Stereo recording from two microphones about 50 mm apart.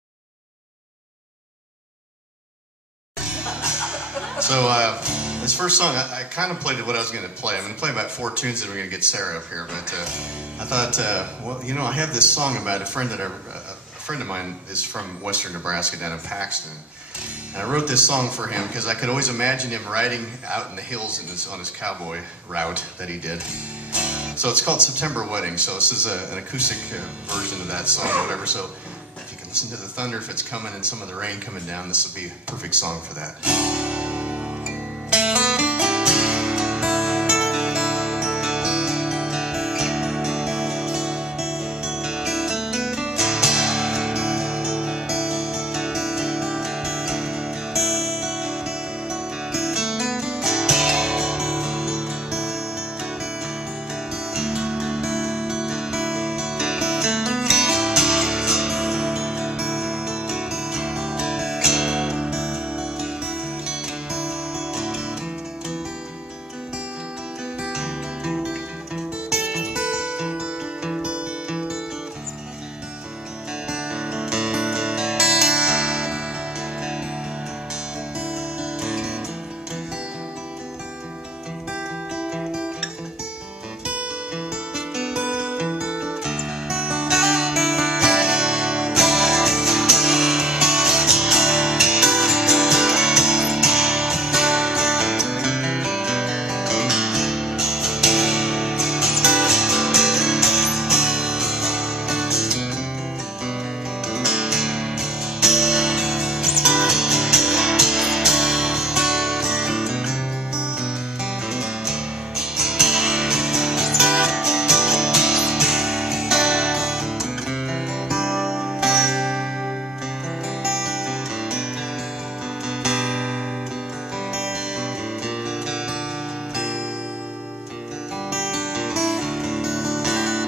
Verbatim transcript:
So uh, this first song, I, I contemplated what I was going to play. I'm going to play about four tunes, and we're going to get Sarah up here. But uh, I thought, uh, well, you know, I have this song about a friend that I, a friend of mine is from Western Nebraska, down in Paxton, and I wrote this song for him because I could always imagine him riding out in the hills in his, on his cowboy route that he did. So it's called September Wedding. So this is a, an acoustic uh, version of that song, or whatever. So if you can listen to the thunder if it's coming and some of the rain coming down, this will be a perfect song for that.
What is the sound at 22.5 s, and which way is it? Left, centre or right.
Speech, right.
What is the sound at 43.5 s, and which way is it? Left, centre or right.
Music, centre.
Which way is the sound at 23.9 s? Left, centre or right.
Right.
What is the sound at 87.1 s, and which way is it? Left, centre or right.
Music, centre.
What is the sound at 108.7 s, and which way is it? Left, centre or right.
Music, centre.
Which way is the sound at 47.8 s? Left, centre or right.
Centre.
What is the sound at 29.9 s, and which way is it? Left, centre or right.
Speech, right.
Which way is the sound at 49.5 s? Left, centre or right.
Centre.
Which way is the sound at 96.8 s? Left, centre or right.
Centre.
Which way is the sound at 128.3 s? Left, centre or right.
Centre.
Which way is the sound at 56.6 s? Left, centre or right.
Centre.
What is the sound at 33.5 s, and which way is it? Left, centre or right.
Music, right.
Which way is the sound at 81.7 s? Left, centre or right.
Centre.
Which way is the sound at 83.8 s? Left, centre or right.
Right.